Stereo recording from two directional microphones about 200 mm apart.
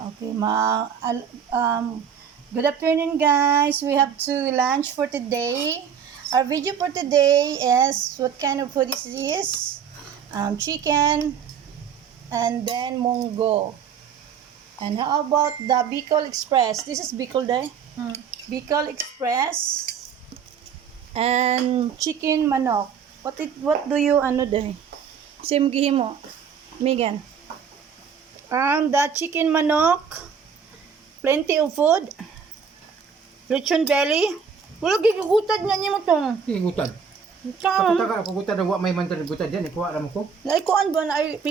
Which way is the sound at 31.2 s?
10° right (ahead or behind).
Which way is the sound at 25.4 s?
30° right (ahead or behind).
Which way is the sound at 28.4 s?
15° right (ahead or behind).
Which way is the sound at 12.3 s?
20° right (ahead or behind).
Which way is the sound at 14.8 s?
25° right (ahead or behind).